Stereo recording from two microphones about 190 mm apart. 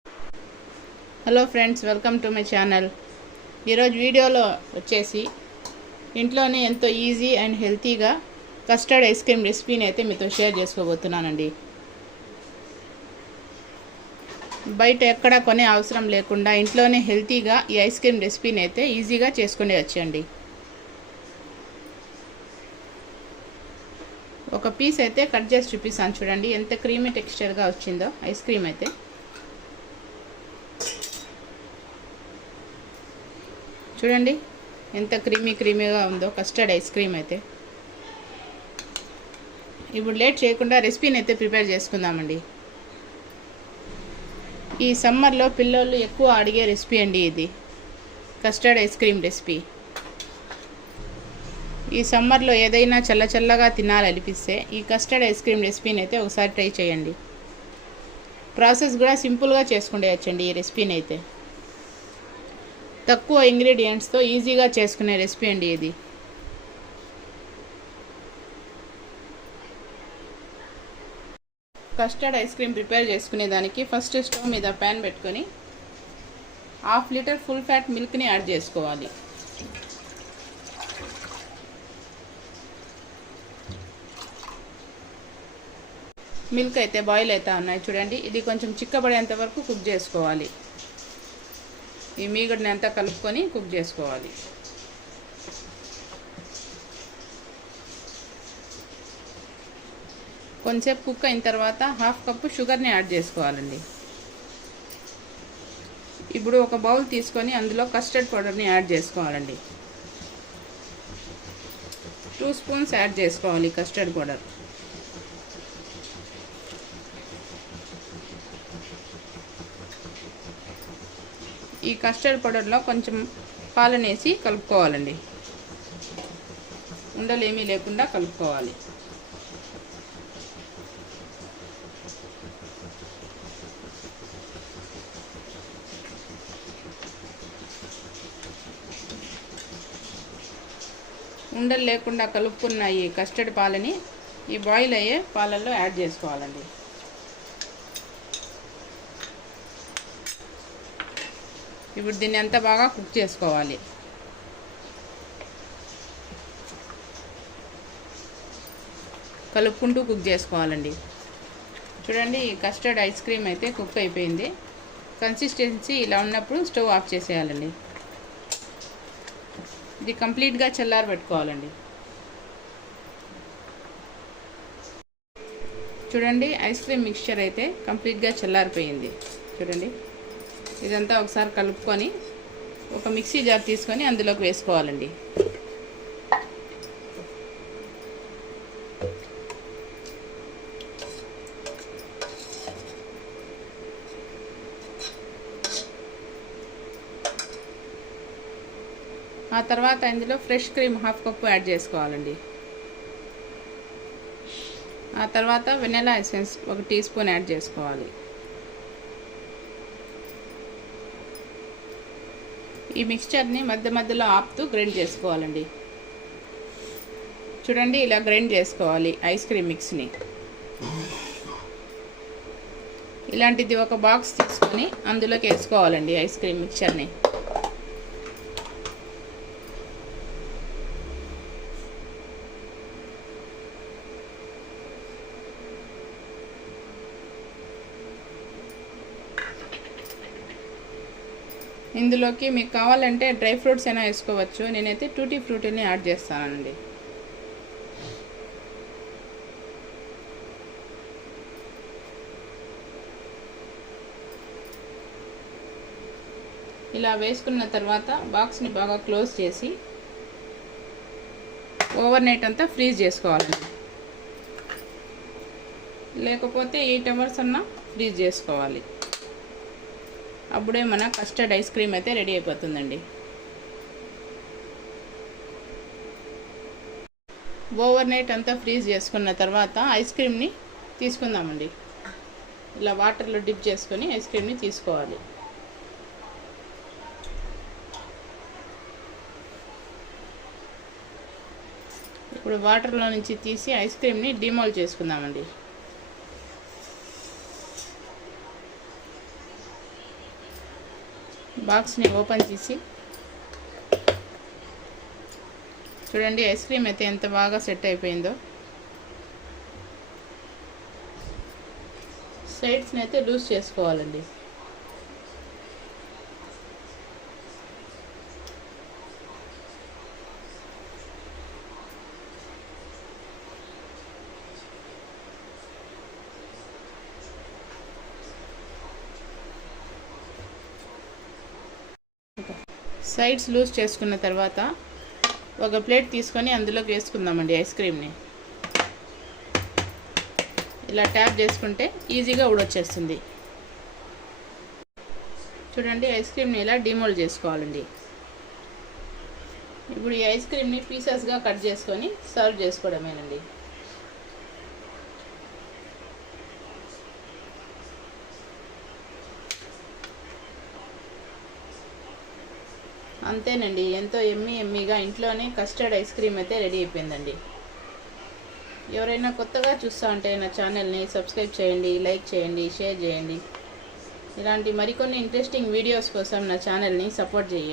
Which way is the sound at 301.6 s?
70° right (ahead or behind).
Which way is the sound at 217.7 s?
35° right (ahead or behind).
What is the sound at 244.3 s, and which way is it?
A woman's voice, 65° right (ahead or behind).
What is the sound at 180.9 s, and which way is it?
A woman's voice, 65° right (ahead or behind).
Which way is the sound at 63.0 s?
50° right (ahead or behind).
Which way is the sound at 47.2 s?
50° right (ahead or behind).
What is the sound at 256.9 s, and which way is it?
A woman's voice, 65° right (ahead or behind).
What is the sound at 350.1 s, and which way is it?
A woman's voice, 70° right (ahead or behind).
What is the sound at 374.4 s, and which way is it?
A woman's voice, 70° right (ahead or behind).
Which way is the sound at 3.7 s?
45° right (ahead or behind).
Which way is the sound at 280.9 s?
65° right (ahead or behind).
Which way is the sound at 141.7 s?
50° left (ahead or behind).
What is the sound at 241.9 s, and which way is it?
Speech, 40° right (ahead or behind).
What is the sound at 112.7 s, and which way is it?
A woman's voice, 60° right (ahead or behind).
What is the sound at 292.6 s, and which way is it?
Speech, 65° right (ahead or behind).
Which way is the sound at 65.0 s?
50° right (ahead or behind).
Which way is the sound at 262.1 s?
65° right (ahead or behind).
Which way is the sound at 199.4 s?
45° right (ahead or behind).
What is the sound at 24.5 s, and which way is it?
Speech, 60° right (ahead or behind).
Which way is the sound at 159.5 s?
55° left (ahead or behind).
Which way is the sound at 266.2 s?
65° right (ahead or behind).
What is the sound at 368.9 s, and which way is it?
A woman's voice, 65° right (ahead or behind).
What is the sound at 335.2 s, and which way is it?
Speech, 40° right (ahead or behind).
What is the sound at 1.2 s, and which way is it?
Speech, 50° right (ahead or behind).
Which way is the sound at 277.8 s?
45° right (ahead or behind).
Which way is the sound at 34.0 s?
50° right (ahead or behind).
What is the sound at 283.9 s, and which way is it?
Speech, 75° right (ahead or behind).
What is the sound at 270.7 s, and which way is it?
Speech, 70° right (ahead or behind).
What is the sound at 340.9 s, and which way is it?
Speech, 65° right (ahead or behind).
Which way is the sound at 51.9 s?
45° right (ahead or behind).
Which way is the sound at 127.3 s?
70° right (ahead or behind).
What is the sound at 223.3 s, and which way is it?
A woman's voice, 50° right (ahead or behind).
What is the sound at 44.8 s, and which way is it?
Speech, 55° right (ahead or behind).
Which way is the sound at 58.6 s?
40° right (ahead or behind).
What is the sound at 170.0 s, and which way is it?
Speech, 50° left (ahead or behind).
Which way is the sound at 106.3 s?
55° right (ahead or behind).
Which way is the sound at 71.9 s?
25° right (ahead or behind).